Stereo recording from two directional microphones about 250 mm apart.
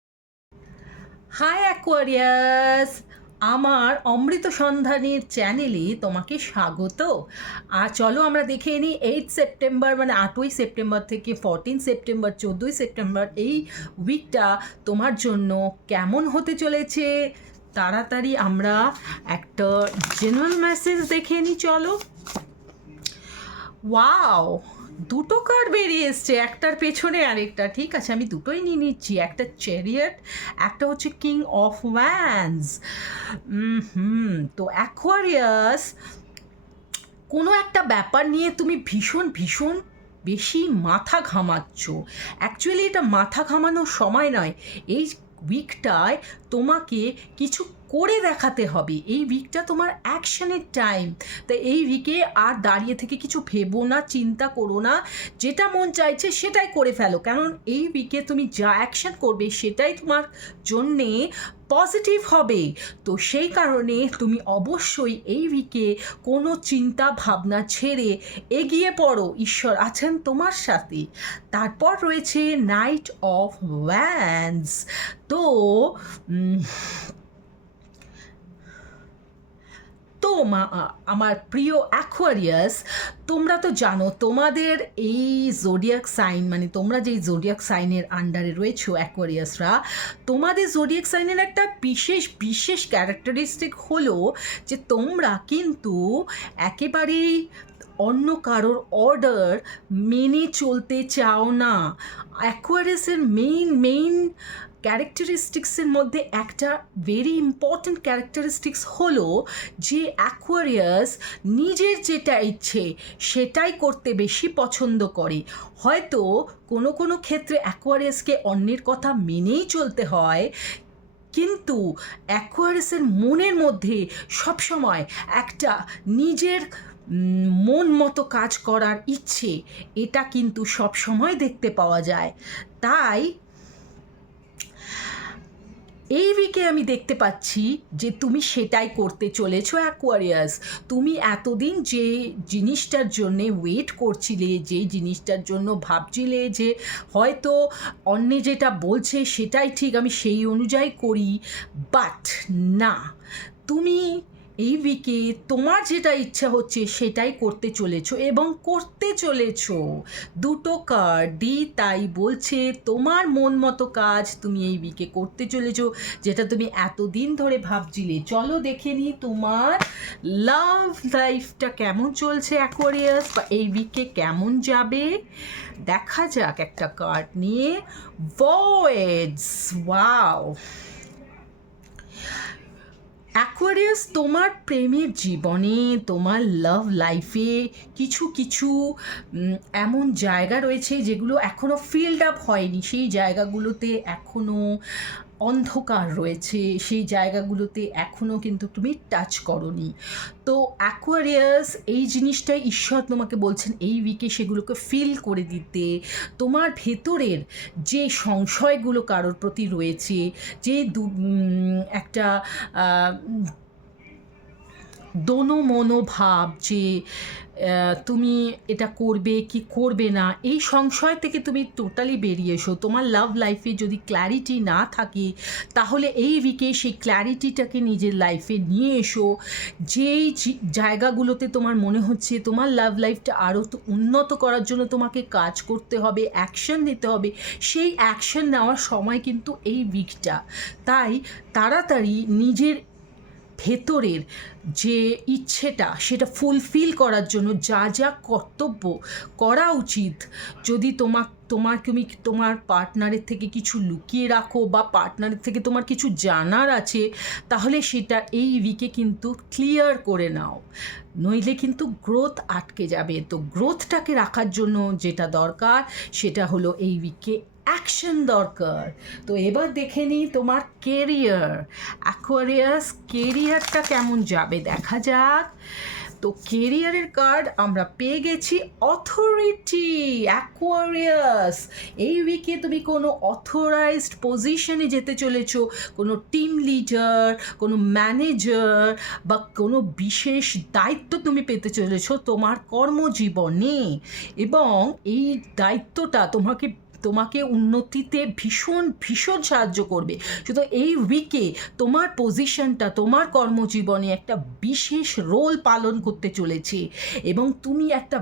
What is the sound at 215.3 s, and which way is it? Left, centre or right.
Speech, right.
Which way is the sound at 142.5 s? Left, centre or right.
Right.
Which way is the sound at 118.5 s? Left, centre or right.
Right.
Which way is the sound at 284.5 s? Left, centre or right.
Right.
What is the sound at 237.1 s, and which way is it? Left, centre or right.
Speech, right.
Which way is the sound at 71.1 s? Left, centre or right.
Right.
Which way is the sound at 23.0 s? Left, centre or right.
Right.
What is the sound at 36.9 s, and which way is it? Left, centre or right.
Speech, right.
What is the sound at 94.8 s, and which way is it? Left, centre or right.
Speech, right.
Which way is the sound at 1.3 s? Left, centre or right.
Right.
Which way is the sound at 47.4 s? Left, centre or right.
Right.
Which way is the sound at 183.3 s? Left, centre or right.
Right.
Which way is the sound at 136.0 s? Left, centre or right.
Right.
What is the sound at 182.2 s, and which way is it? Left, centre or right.
Gasp, right.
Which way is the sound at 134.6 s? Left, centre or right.
Right.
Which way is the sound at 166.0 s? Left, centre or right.
Right.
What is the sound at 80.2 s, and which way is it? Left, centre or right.
Speech, right.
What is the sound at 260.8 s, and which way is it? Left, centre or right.
Speech, right.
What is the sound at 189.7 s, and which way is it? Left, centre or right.
Speech, right.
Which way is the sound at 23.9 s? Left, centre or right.
Right.